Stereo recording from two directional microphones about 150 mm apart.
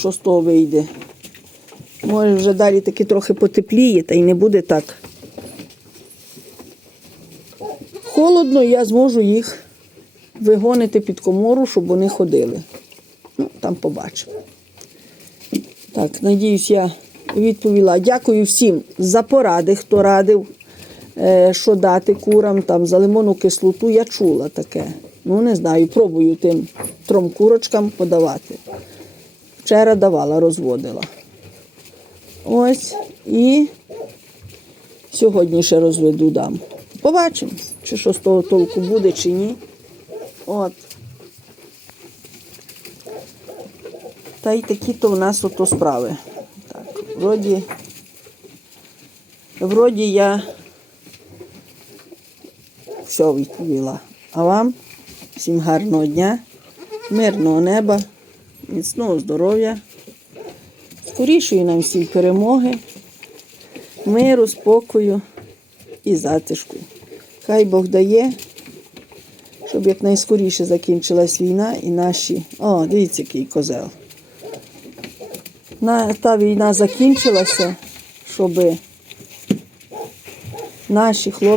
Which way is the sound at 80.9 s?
15° right (ahead or behind).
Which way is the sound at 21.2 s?
20° right (ahead or behind).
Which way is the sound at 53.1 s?
20° right (ahead or behind).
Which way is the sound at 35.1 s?
30° right (ahead or behind).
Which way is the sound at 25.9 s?
30° right (ahead or behind).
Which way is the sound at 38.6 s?
5° left (ahead or behind).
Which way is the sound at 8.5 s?
30° right (ahead or behind).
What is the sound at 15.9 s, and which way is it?
Speech, 35° right (ahead or behind).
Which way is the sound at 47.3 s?
30° right (ahead or behind).